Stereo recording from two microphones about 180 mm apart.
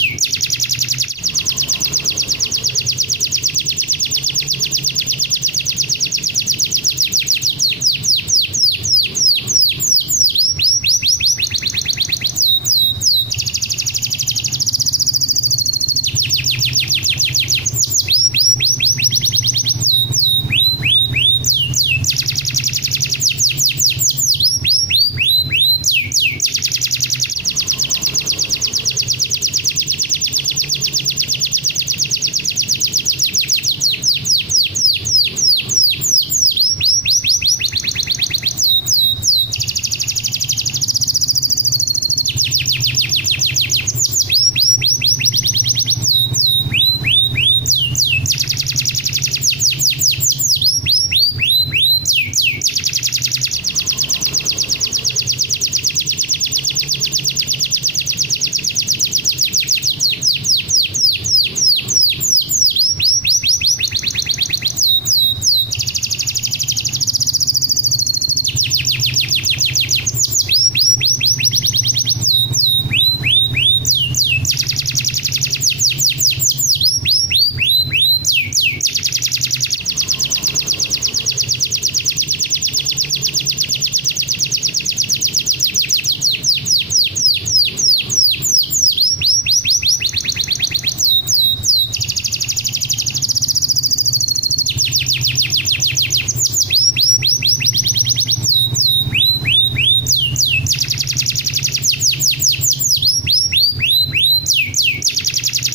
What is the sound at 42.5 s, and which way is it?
Bird, 10° left (ahead or behind).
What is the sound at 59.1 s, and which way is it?
Bird, 15° left (ahead or behind).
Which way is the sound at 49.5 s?
15° left (ahead or behind).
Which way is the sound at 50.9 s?
15° left (ahead or behind).